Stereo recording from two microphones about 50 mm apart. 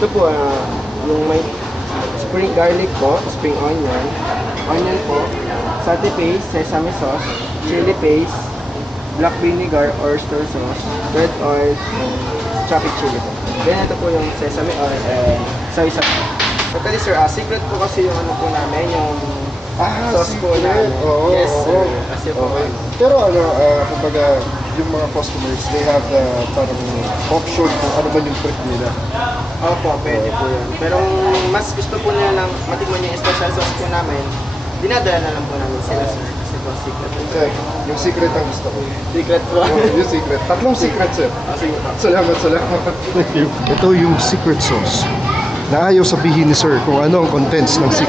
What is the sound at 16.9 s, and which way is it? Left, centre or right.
Music, centre.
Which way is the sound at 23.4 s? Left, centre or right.
Centre.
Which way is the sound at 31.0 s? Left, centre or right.
Centre.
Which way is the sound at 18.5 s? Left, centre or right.
Centre.